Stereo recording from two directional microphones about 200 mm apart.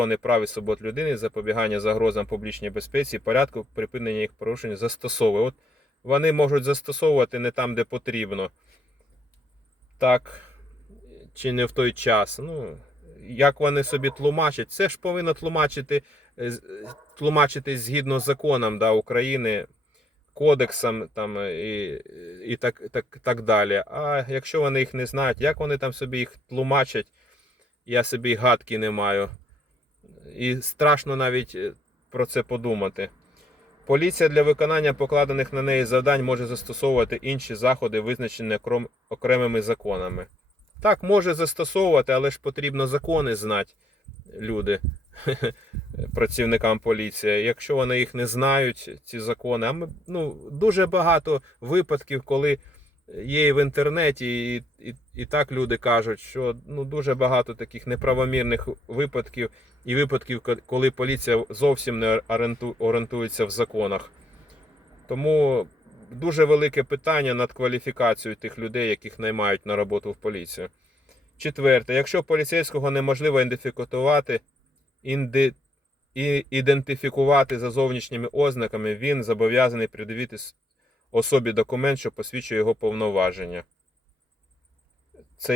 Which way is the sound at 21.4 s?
5° right (ahead or behind).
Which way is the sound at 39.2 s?
5° right (ahead or behind).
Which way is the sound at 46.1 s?
5° right (ahead or behind).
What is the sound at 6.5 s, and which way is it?
Speech, 5° right (ahead or behind).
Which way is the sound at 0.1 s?
5° right (ahead or behind).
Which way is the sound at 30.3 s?
5° right (ahead or behind).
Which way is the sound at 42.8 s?
10° right (ahead or behind).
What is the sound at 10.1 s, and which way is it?
Speech, 5° right (ahead or behind).